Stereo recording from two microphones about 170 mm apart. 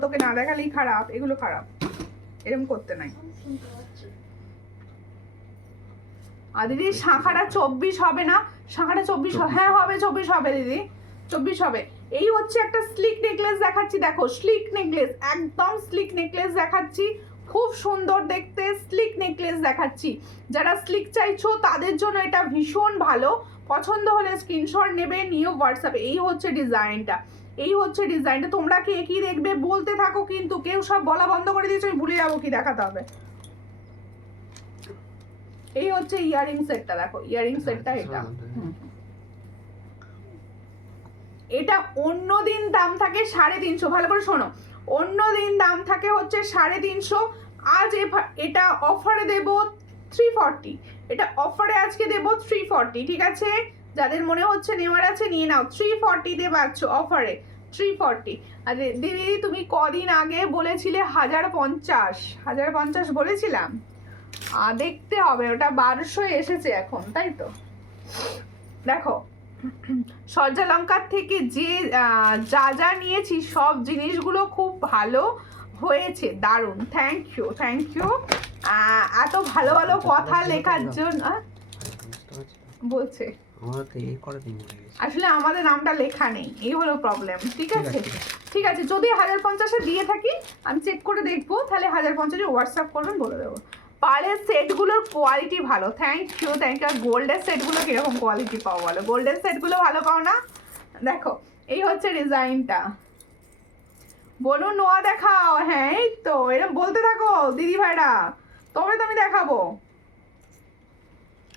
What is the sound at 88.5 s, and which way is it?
Speech, 20° left (ahead or behind).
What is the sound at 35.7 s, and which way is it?
A woman's voice, 20° left (ahead or behind).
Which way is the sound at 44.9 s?
20° left (ahead or behind).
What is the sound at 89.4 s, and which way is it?
Speech, 20° left (ahead or behind).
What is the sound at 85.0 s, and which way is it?
A woman's voice, 20° left (ahead or behind).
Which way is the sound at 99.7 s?
15° left (ahead or behind).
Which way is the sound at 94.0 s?
15° left (ahead or behind).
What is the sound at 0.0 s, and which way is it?
A woman's voice, 15° left (ahead or behind).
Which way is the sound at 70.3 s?
15° left (ahead or behind).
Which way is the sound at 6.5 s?
15° left (ahead or behind).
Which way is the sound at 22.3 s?
20° left (ahead or behind).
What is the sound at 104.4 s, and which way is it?
A woman's voice, 15° left (ahead or behind).